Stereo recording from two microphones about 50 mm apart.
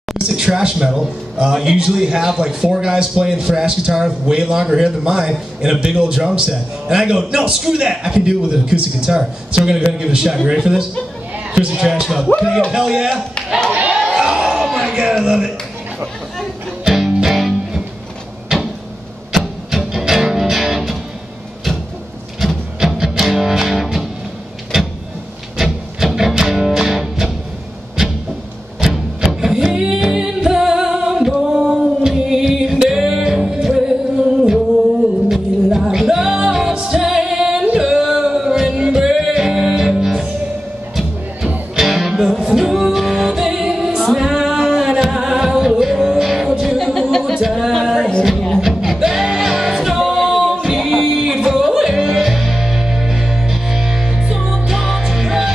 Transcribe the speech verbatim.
Acoustic thrash metal. Uh, usually have like four guys playing thrash guitar with way longer hair than mine and a big old drum set. And I go, no, screw that! I can do it with an acoustic guitar. So we're gonna go ahead and give it a shot. You ready for this? Yeah. Acoustic thrash metal. Can I get a hell yeah? Hell yeah! Oh my god, I love it! Through this night I'll hold you tight. There's no need for it.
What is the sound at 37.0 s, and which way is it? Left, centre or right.
Music, centre.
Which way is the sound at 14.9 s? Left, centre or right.
Centre.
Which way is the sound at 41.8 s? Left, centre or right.
Centre.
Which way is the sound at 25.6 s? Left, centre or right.
Centre.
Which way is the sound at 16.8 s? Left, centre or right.
Centre.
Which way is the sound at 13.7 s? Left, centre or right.
Right.